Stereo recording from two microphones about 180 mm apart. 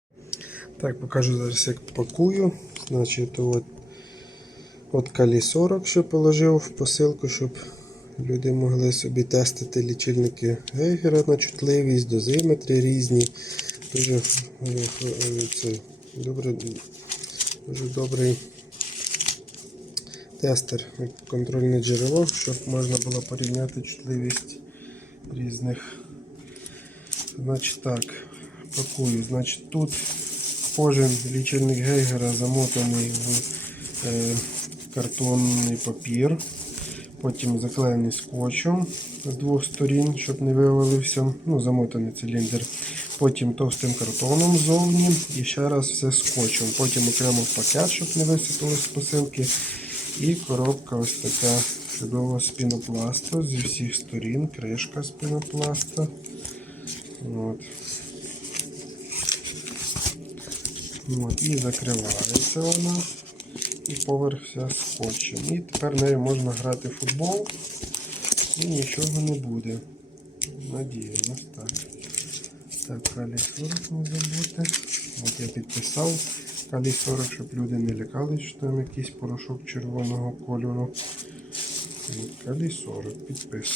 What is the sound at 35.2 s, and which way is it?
Speech, 10° right (ahead or behind).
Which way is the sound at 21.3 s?
15° left (ahead or behind).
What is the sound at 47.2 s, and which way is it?
Speech, 15° right (ahead or behind).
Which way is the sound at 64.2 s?
10° left (ahead or behind).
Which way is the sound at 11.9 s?
20° left (ahead or behind).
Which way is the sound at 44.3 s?
20° right (ahead or behind).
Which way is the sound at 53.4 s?
10° left (ahead or behind).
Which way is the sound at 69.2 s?
Centre (ahead or behind).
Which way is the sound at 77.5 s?
5° right (ahead or behind).